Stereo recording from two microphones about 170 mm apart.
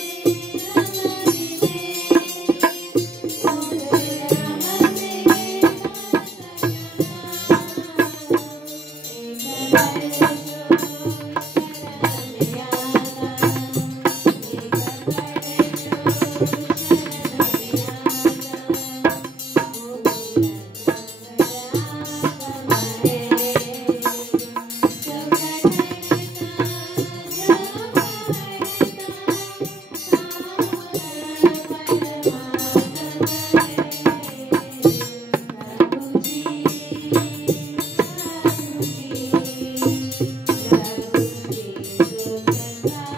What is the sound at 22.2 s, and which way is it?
Music, 15° right (ahead or behind).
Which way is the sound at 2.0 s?
15° right (ahead or behind).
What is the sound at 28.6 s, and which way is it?
Music, 15° right (ahead or behind).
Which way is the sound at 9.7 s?
15° right (ahead or behind).